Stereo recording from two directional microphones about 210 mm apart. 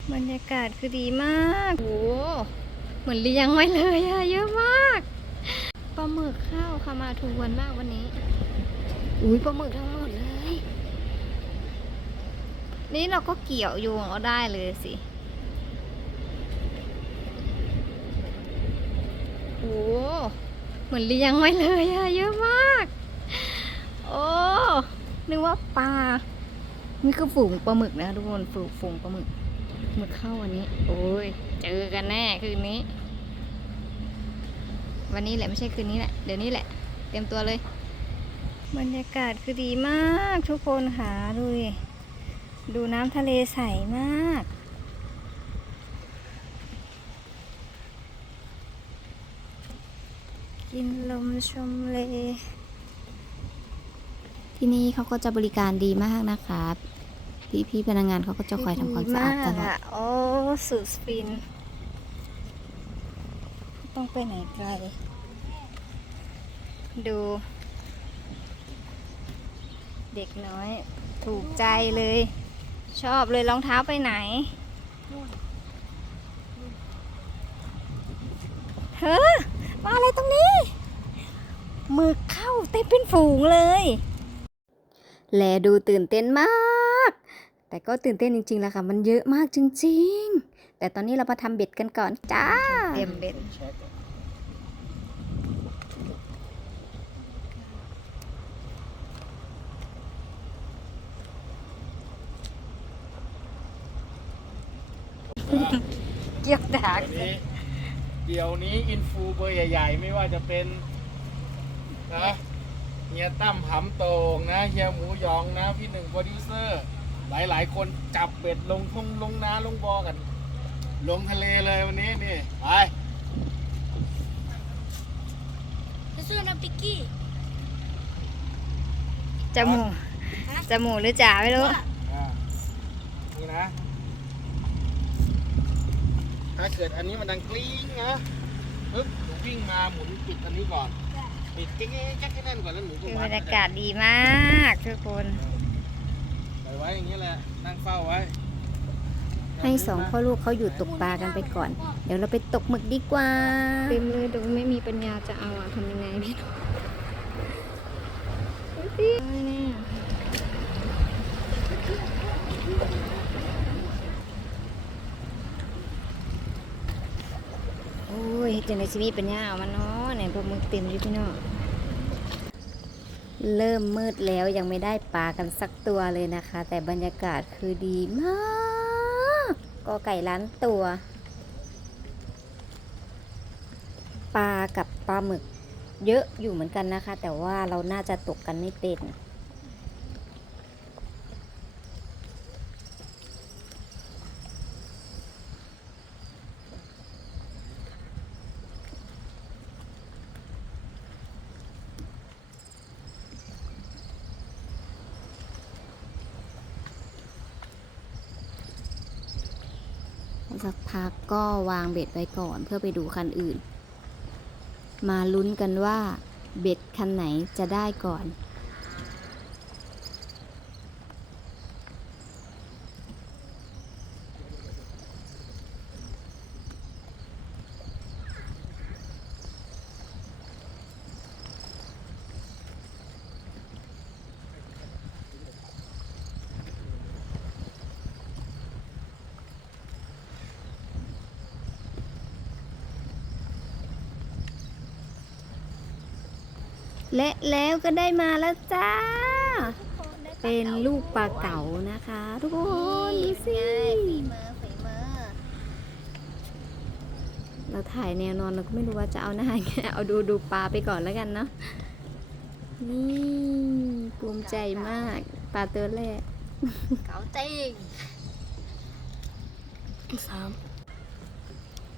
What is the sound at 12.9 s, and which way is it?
Speech, centre (ahead or behind).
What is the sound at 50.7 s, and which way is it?
Female singing, 10° right (ahead or behind).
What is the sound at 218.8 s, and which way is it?
Vehicle, 50° right (ahead or behind).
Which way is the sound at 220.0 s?
50° right (ahead or behind).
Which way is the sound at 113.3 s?
35° right (ahead or behind).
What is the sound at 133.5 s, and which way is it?
Speech, 40° right (ahead or behind).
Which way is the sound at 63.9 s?
30° right (ahead or behind).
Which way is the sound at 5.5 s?
Centre (ahead or behind).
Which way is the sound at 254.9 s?
5° right (ahead or behind).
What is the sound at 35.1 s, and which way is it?
Speech, centre (ahead or behind).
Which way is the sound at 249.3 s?
Centre (ahead or behind).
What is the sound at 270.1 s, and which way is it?
Speech, 5° right (ahead or behind).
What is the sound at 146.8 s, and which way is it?
Speech, 30° right (ahead or behind).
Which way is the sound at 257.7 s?
Centre (ahead or behind).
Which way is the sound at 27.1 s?
20° right (ahead or behind).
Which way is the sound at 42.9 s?
5° right (ahead or behind).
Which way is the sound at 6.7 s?
5° left (ahead or behind).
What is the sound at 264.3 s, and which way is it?
Speech, centre (ahead or behind).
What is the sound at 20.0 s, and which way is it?
Speech, 5° right (ahead or behind).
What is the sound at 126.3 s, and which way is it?
Speech, 35° right (ahead or behind).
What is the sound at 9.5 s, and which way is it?
Vehicle, centre (ahead or behind).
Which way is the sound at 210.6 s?
Centre (ahead or behind).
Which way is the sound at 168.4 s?
5° right (ahead or behind).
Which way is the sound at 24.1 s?
5° right (ahead or behind).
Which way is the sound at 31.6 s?
5° right (ahead or behind).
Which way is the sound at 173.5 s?
Centre (ahead or behind).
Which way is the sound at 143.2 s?
10° right (ahead or behind).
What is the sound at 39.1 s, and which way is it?
Speech, centre (ahead or behind).